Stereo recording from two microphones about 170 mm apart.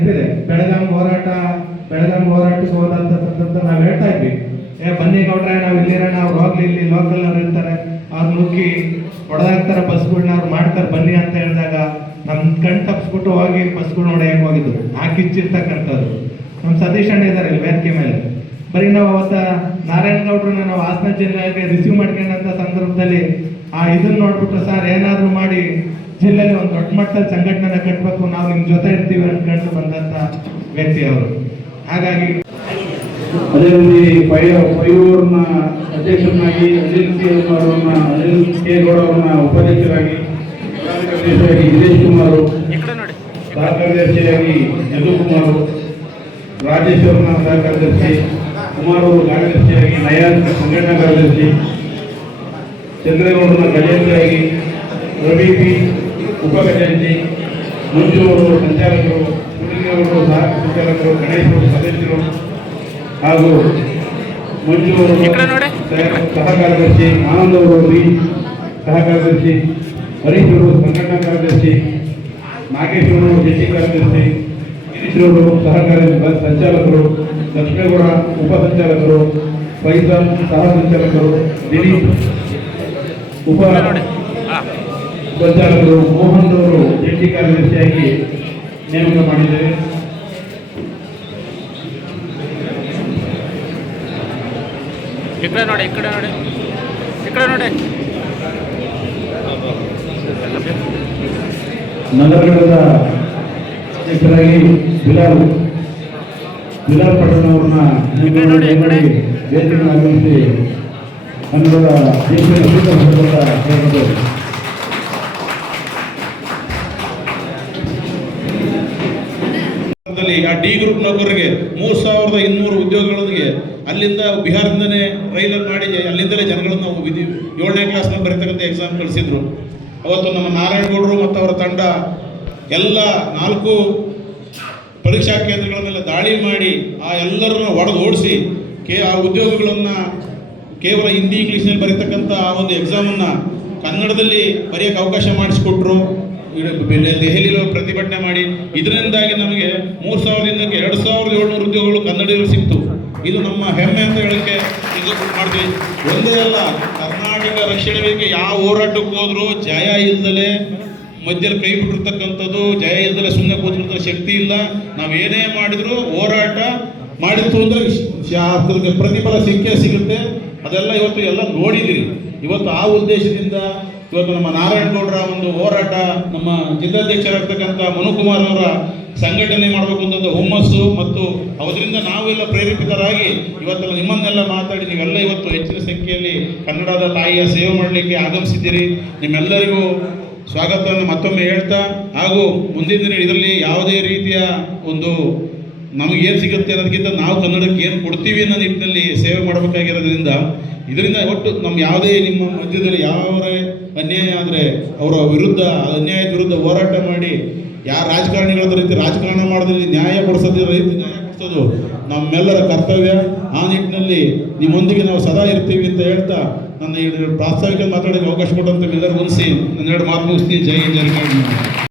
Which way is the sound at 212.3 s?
50° right (ahead or behind).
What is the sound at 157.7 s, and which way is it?
Speech, centre (ahead or behind).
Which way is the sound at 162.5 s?
85° right.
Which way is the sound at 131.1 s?
90° right.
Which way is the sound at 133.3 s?
50° right (ahead or behind).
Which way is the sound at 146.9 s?
70° right (ahead or behind).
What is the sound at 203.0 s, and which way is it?
A man's voice, 50° right (ahead or behind).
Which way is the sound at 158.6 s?
20° right (ahead or behind).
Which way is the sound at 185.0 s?
70° right (ahead or behind).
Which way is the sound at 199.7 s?
90° right.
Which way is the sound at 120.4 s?
90° right.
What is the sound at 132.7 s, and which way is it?
A man's voice, 50° right (ahead or behind).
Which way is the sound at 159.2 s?
55° right (ahead or behind).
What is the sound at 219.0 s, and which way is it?
A man's voice, 90° right.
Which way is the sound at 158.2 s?
10° right (ahead or behind).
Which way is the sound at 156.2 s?
20° left (ahead or behind).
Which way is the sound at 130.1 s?
40° right (ahead or behind).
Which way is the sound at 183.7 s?
50° right (ahead or behind).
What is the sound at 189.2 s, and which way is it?
A man's voice, 80° right.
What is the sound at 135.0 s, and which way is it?
A man's voice, 50° right (ahead or behind).